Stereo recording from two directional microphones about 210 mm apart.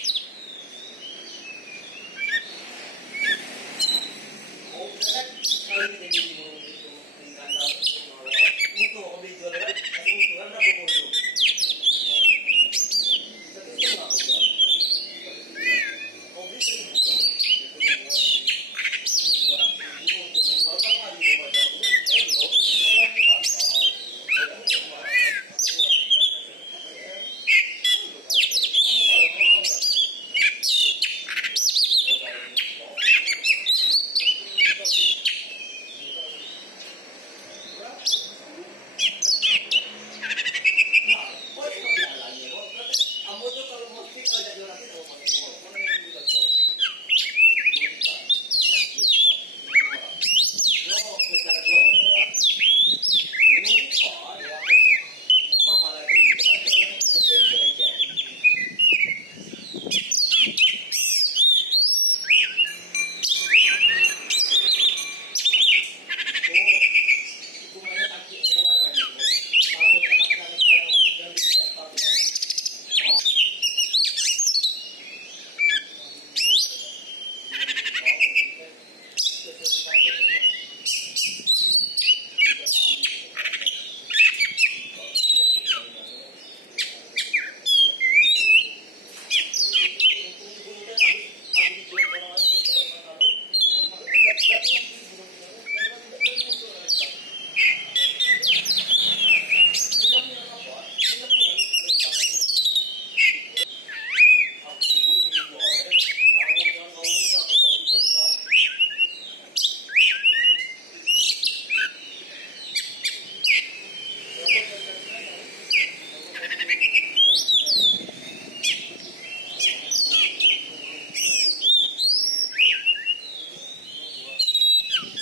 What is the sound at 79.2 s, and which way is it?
Bird, 5° right (ahead or behind).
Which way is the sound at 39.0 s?
Centre (ahead or behind).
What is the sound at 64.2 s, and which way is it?
Chirp, 5° right (ahead or behind).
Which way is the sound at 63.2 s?
5° right (ahead or behind).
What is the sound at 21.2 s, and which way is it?
Bird, centre (ahead or behind).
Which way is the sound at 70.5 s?
5° right (ahead or behind).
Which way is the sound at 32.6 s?
5° left (ahead or behind).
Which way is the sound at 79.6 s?
20° right (ahead or behind).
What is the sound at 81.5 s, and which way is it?
Bird, 15° right (ahead or behind).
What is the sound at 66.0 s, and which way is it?
Bird, 5° right (ahead or behind).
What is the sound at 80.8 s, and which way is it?
Bird vocalization, 15° right (ahead or behind).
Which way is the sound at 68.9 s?
5° right (ahead or behind).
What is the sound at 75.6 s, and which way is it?
Bird, 45° left (ahead or behind).